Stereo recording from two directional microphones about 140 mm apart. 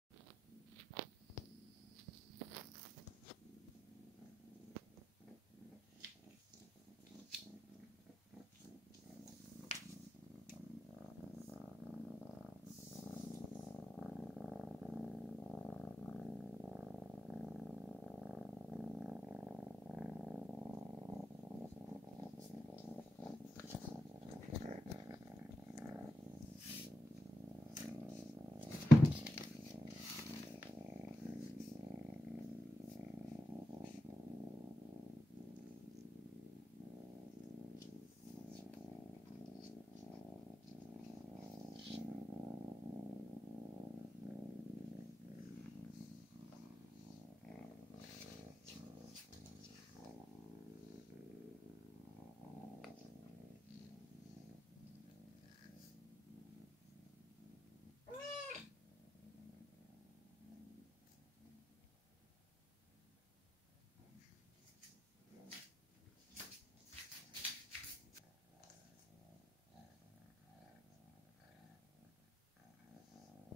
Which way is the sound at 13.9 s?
5° left (ahead or behind).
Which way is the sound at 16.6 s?
5° right (ahead or behind).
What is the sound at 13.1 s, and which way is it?
Purr, 20° left (ahead or behind).